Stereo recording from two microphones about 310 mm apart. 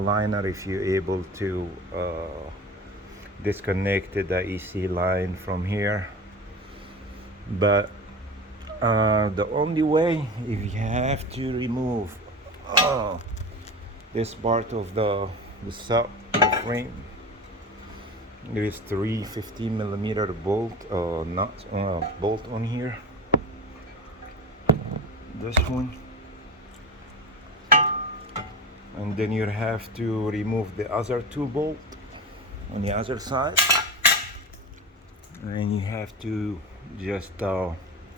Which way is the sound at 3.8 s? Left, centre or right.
Centre.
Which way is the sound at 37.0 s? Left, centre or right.
Centre.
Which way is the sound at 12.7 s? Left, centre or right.
Centre.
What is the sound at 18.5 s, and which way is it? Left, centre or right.
Speech, centre.